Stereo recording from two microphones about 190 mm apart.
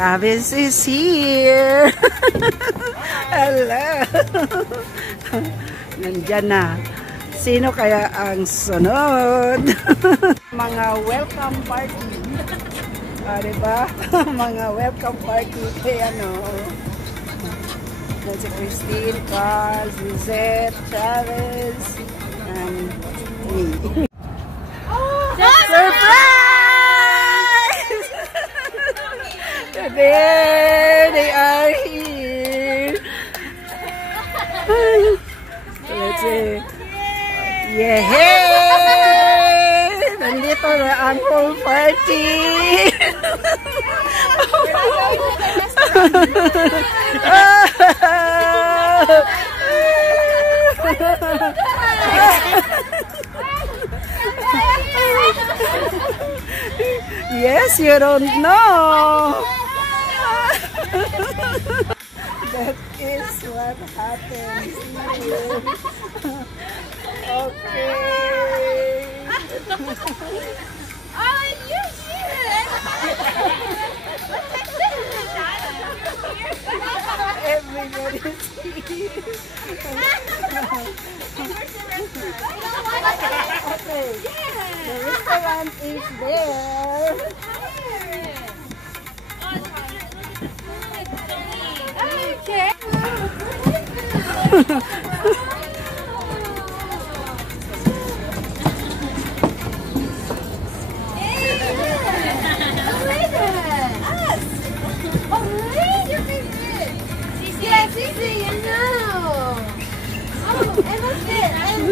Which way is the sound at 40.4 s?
5° right (ahead or behind).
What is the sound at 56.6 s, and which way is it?
Speech, centre (ahead or behind).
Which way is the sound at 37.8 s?
Centre (ahead or behind).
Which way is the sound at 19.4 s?
15° left (ahead or behind).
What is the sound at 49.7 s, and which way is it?
Run, 5° left (ahead or behind).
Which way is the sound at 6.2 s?
Centre (ahead or behind).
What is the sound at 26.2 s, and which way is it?
Baby cry, 10° right (ahead or behind).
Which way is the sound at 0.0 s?
10° right (ahead or behind).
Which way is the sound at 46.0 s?
5° right (ahead or behind).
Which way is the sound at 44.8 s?
15° right (ahead or behind).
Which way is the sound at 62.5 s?
15° left (ahead or behind).